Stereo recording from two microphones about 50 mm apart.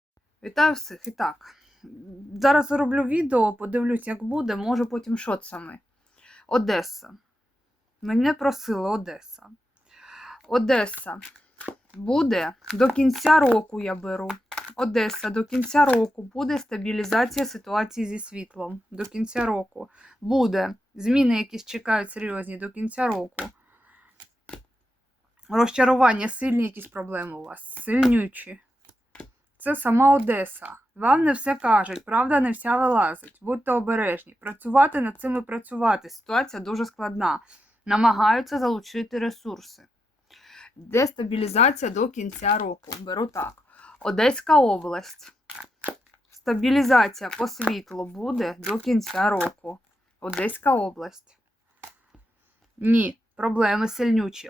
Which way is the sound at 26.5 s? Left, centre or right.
Right.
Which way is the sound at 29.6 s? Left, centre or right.
Right.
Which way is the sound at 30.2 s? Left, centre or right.
Right.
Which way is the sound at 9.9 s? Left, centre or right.
Centre.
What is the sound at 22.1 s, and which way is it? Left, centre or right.
Speech, right.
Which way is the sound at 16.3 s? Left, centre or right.
Centre.